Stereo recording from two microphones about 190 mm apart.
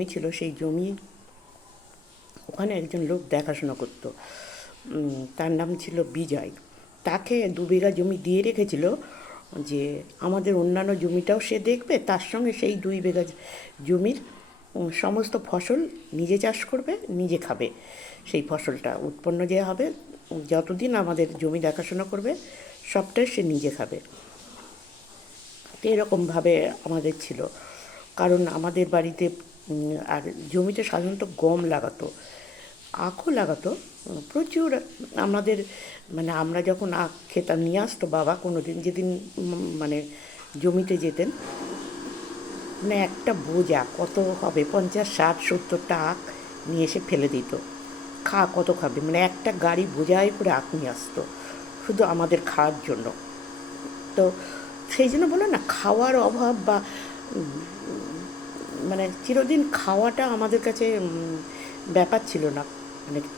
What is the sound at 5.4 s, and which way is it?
Speech, 65° left (ahead or behind).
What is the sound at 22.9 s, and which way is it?
Speech, 65° left (ahead or behind).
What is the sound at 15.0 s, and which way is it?
Speech, 80° left.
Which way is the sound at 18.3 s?
65° left (ahead or behind).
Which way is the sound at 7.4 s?
65° left (ahead or behind).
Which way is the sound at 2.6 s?
70° left (ahead or behind).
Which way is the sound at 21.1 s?
55° left (ahead or behind).